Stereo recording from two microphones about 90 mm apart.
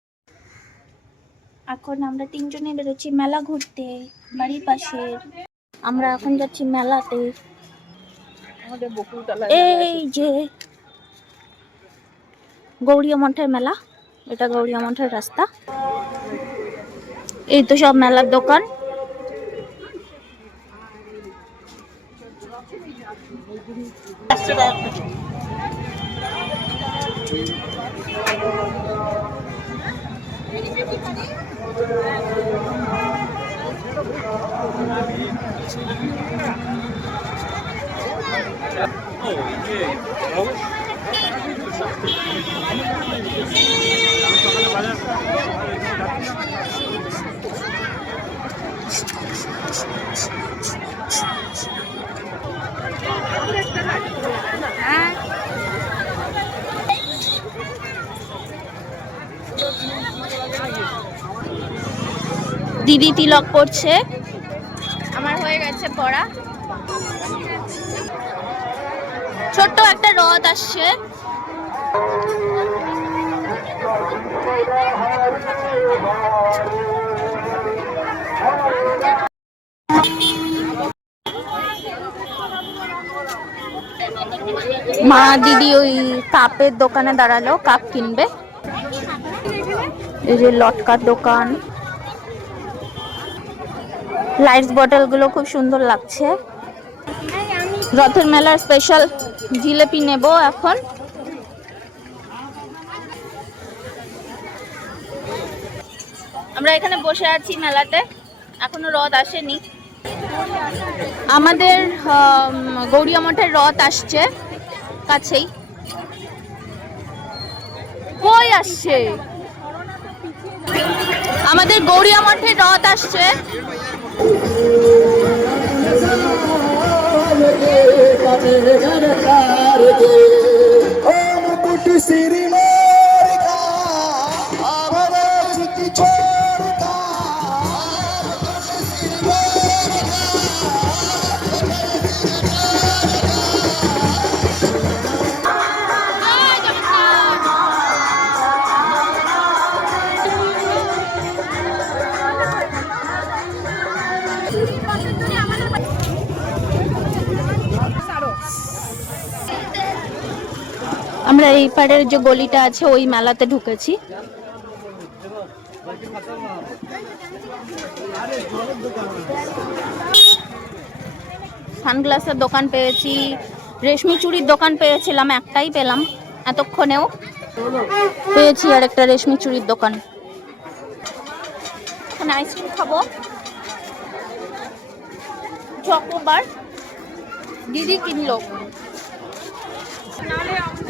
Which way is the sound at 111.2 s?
35° left (ahead or behind).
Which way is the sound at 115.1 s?
40° left (ahead or behind).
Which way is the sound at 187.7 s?
30° right (ahead or behind).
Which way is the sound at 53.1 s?
15° left (ahead or behind).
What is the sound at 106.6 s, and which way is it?
Speech, 25° right (ahead or behind).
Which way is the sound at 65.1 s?
5° right (ahead or behind).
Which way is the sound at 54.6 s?
20° left (ahead or behind).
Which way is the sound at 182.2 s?
25° right (ahead or behind).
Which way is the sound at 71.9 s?
15° right (ahead or behind).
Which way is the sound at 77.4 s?
25° right (ahead or behind).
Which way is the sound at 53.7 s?
Centre (ahead or behind).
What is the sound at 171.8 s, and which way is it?
A woman's voice, 35° left (ahead or behind).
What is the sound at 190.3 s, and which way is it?
Speech, 10° right (ahead or behind).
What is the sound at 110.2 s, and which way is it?
Speech, 5° right (ahead or behind).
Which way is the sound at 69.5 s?
35° left (ahead or behind).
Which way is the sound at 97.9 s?
30° left (ahead or behind).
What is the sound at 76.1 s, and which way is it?
Speech, centre (ahead or behind).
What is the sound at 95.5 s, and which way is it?
A woman's voice, centre (ahead or behind).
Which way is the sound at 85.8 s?
20° right (ahead or behind).